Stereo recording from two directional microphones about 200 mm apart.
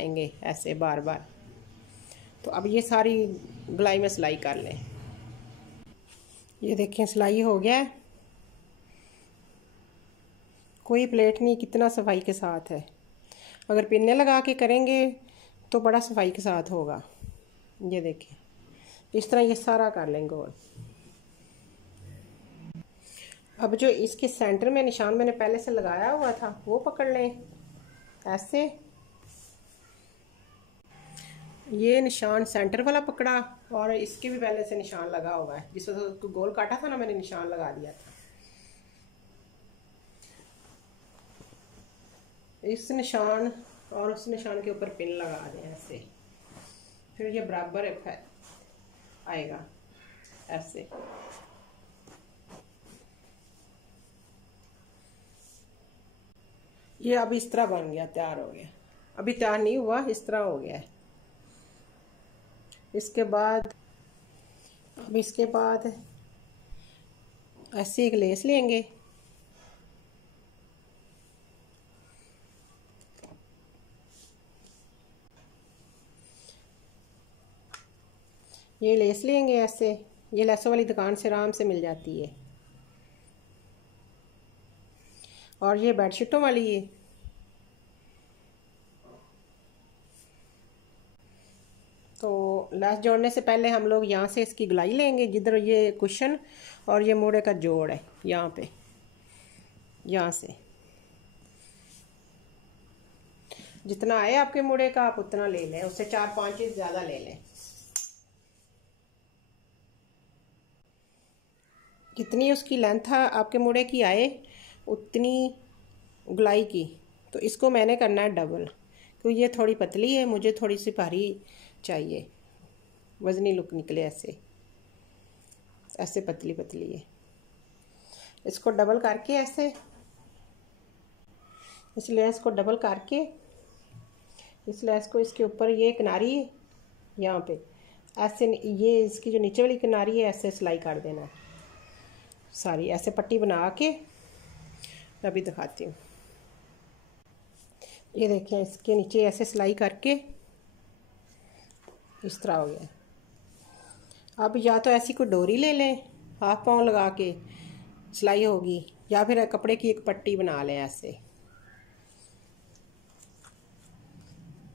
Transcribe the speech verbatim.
आएंगे ऐसे बार बार। तो अब ये सारी गलाई में सिलाई कर लें। ये देखें सिलाई हो गया है, कोई प्लेट नहीं, कितना सफाई के साथ है। अगर पिन्ने लगा के करेंगे तो बड़ा सफाई के साथ होगा। ये देखें इस तरह ये सारा कर लेंगे। और अब जो इसके सेंटर में निशान मैंने पहले से लगाया हुआ था वो पकड़ लें ऐसे। ये निशान सेंटर वाला पकड़ा और इसके भी पहले से निशान लगा हुआ है। जिस वक्त गोल काटा था ना मैंने निशान लगा दिया था। इस निशान और उस निशान के ऊपर पिन लगा दें ऐसे, फिर ये बराबर आएगा ऐसे। ये अब इस तरह बन गया, तैयार हो गया। अभी तैयार नहीं हुआ, इस तरह हो गया है। इसके बाद अब इसके बाद ऐसे एक लेस लेंगे, ये लेस लेंगे ऐसे। ये लेसों वाली दुकान से आराम से मिल जाती है। और ये बेडशीटों वाली है, तो लेस जोड़ने से पहले हम लोग यहाँ से इसकी गलाई लेंगे, जिधर ये कुशन और ये मोड़े का जोड़ है यहाँ पे, यहाँ से जितना आए आपके मोड़े का आप उतना ले लें, उससे चार पाँच इंच ज़्यादा ले लें। जितनी उसकी लेंथ आपके मुड़े की आए उतनी गलाई की। तो इसको मैंने करना है डबल, क्योंकि ये थोड़ी पतली है, मुझे थोड़ी सी भारी चाहिए, वजनी लुक निकले ऐसे। ऐसे पतली पतली है, इसको डबल करके ऐसे, इस लेस को डबल करके इस लेस को इसके ऊपर ये किनारी है यहाँ पे ऐसे, ये इसकी जो नीचे वाली किनारी है ऐसे सिलाई कर देना है सारी, ऐसे पट्टी बना के। अभी दिखाती हूँ, ये देखें इसके नीचे ऐसे सिलाई करके इस तरह हो गया। अब या तो ऐसी कोई डोरी ले लें, हाफ पाँव लगा के सिलाई होगी, या फिर कपड़े की एक पट्टी बना लें ऐसे।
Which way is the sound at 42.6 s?
55° left (ahead or behind).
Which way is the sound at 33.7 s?
60° left (ahead or behind).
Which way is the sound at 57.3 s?
30° left (ahead or behind).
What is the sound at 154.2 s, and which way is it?
A woman's voice, 55° left (ahead or behind).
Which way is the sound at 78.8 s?
60° left (ahead or behind).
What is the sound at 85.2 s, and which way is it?
Speech, 60° left (ahead or behind).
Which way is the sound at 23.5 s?
60° left (ahead or behind).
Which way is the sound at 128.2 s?
55° left (ahead or behind).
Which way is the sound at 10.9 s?
45° left (ahead or behind).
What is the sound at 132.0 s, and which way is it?
A woman's voice, 55° left (ahead or behind).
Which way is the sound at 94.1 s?
60° left (ahead or behind).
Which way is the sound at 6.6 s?
45° left (ahead or behind).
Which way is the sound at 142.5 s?
55° left (ahead or behind).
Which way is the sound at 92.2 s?
55° left (ahead or behind).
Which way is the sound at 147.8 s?
55° left (ahead or behind).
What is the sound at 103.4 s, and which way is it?
A woman's voice, 55° left (ahead or behind).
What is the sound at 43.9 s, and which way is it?
Speech, 45° left (ahead or behind).